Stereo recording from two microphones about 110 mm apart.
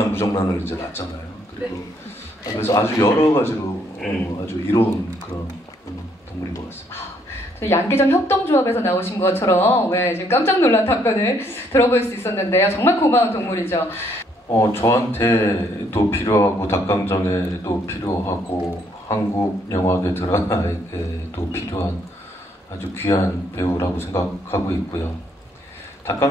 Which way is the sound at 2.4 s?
25° left (ahead or behind).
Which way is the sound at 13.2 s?
20° left (ahead or behind).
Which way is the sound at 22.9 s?
25° left (ahead or behind).